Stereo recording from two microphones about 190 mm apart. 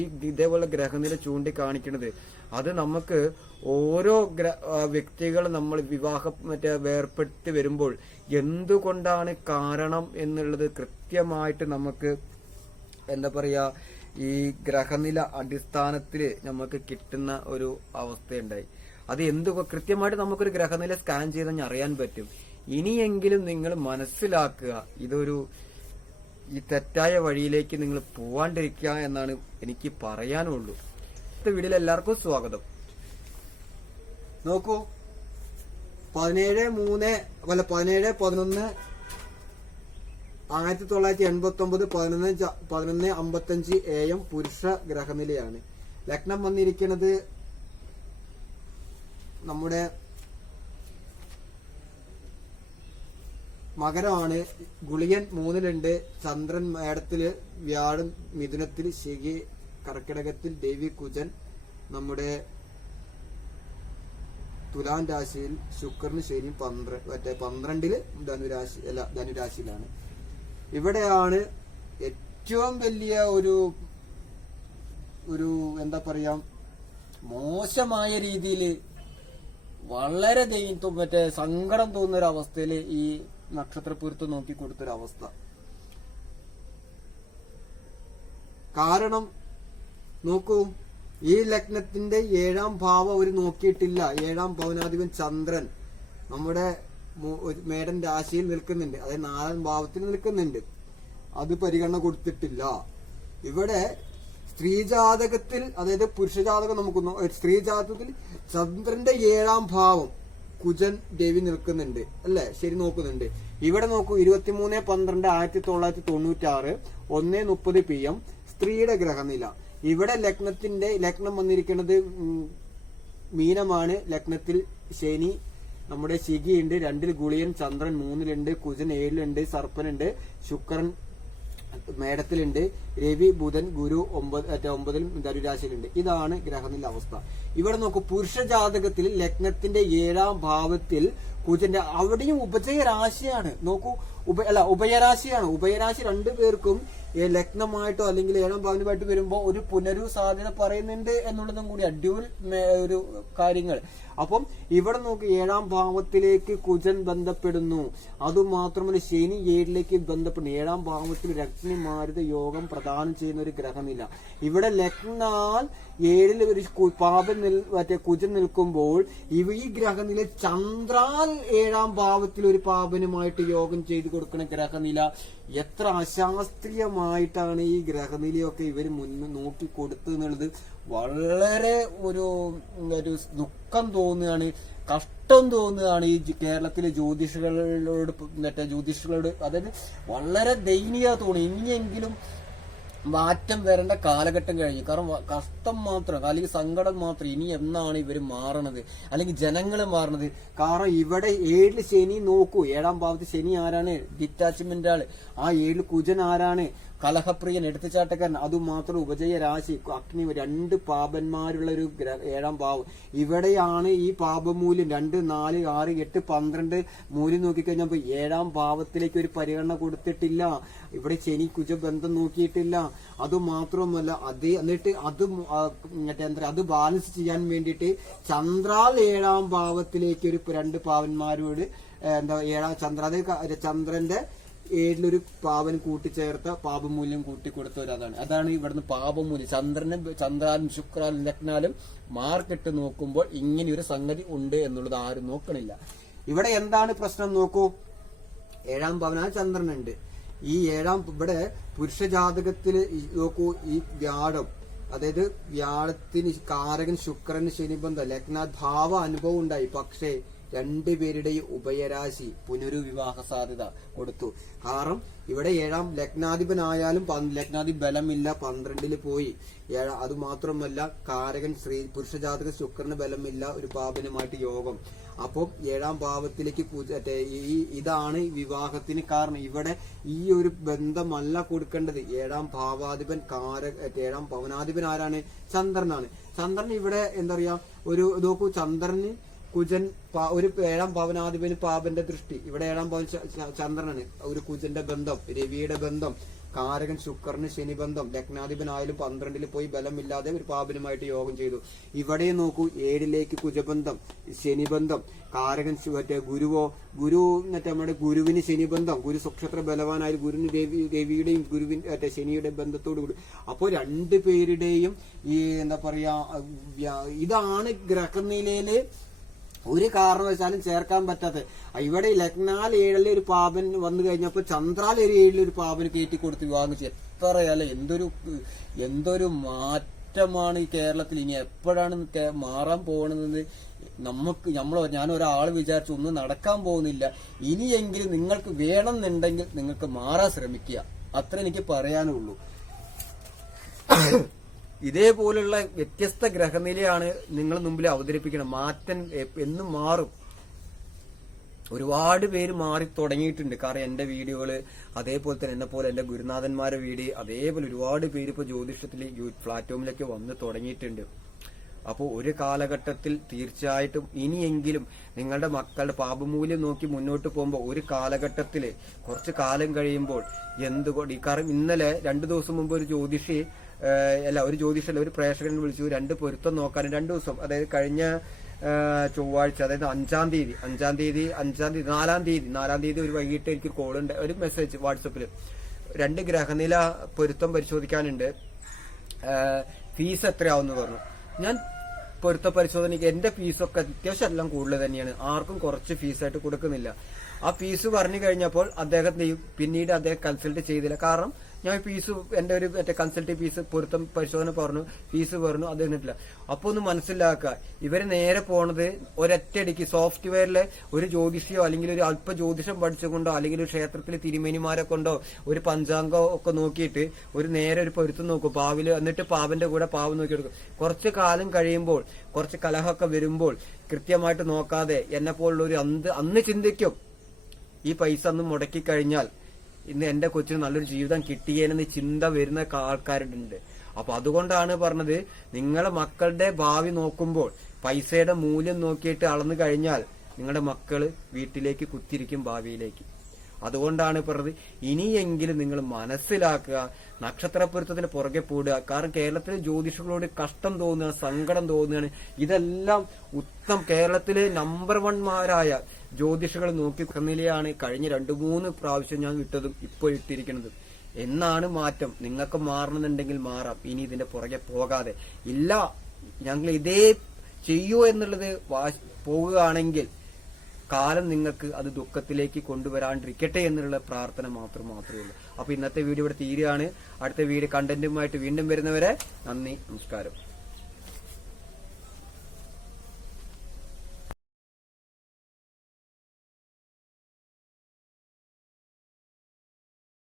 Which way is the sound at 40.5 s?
20° right (ahead or behind).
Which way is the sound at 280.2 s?
15° right (ahead or behind).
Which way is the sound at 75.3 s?
20° right (ahead or behind).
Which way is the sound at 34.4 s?
15° right (ahead or behind).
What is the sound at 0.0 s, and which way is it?
A man's voice, 5° right (ahead or behind).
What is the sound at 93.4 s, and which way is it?
Speech, 20° right (ahead or behind).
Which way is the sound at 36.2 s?
15° right (ahead or behind).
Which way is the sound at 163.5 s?
15° right (ahead or behind).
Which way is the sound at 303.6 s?
10° right (ahead or behind).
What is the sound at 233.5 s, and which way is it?
A man's voice, 20° right (ahead or behind).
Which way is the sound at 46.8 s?
20° right (ahead or behind).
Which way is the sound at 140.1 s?
15° right (ahead or behind).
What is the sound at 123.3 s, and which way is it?
A man's voice, 15° right (ahead or behind).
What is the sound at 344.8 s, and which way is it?
A man's voice, centre (ahead or behind).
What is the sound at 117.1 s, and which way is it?
A man's voice, 15° right (ahead or behind).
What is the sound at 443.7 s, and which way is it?
A man's voice, 10° right (ahead or behind).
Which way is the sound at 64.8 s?
20° right (ahead or behind).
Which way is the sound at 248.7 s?
20° right (ahead or behind).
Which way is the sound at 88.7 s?
20° right (ahead or behind).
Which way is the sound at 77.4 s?
25° right (ahead or behind).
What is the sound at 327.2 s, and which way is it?
A man's voice, 20° right (ahead or behind).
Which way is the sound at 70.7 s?
15° right (ahead or behind).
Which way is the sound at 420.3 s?
10° right (ahead or behind).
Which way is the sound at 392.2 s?
10° right (ahead or behind).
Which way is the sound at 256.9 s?
20° right (ahead or behind).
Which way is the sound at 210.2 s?
15° right (ahead or behind).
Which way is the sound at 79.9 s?
25° right (ahead or behind).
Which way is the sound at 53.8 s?
20° right (ahead or behind).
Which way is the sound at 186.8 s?
20° right (ahead or behind).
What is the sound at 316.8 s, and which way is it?
Speech, 20° right (ahead or behind).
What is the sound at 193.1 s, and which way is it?
A man's voice, 20° right (ahead or behind).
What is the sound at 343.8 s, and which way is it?
Cough, 15° right (ahead or behind).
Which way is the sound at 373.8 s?
5° right (ahead or behind).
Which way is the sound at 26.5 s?
5° right (ahead or behind).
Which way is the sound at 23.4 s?
10° right (ahead or behind).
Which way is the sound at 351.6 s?
10° right (ahead or behind).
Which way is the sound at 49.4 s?
20° right (ahead or behind).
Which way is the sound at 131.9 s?
15° right (ahead or behind).